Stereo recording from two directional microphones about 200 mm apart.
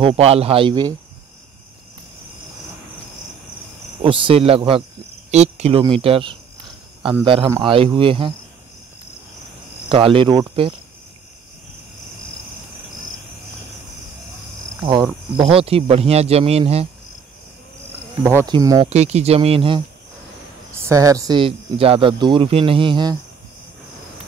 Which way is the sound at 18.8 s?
35° right (ahead or behind).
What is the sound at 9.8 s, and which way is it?
Speech, 25° right (ahead or behind).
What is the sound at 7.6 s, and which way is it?
Speech, 25° right (ahead or behind).